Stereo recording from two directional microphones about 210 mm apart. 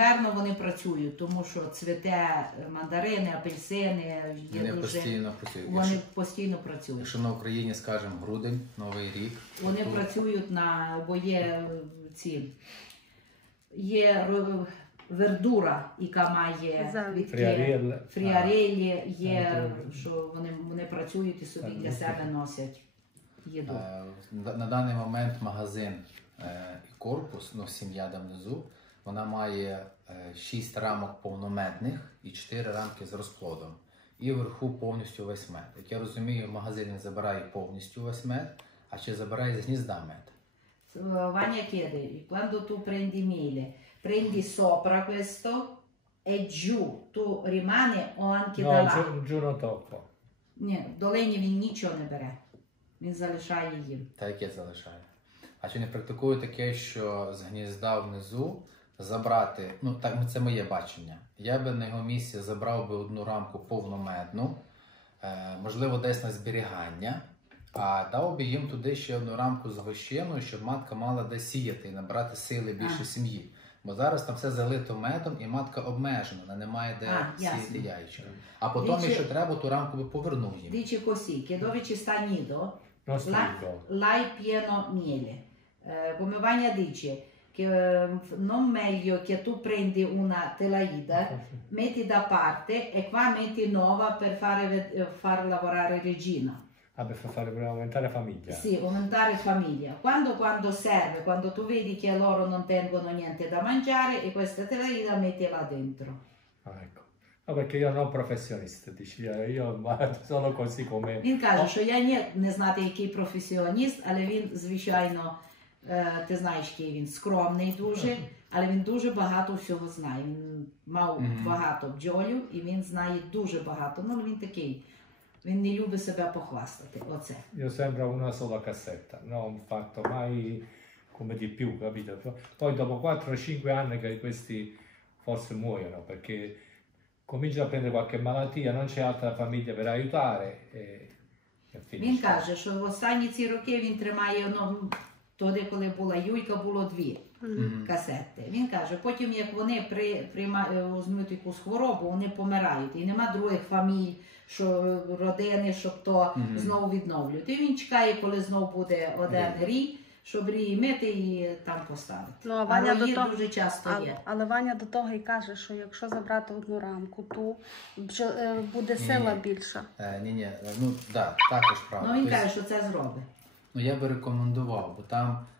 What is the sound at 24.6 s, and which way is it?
Speech, 20° right (ahead or behind).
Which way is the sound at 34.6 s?
20° right (ahead or behind).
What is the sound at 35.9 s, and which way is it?
Speech, 20° right (ahead or behind).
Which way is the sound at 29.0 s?
20° right (ahead or behind).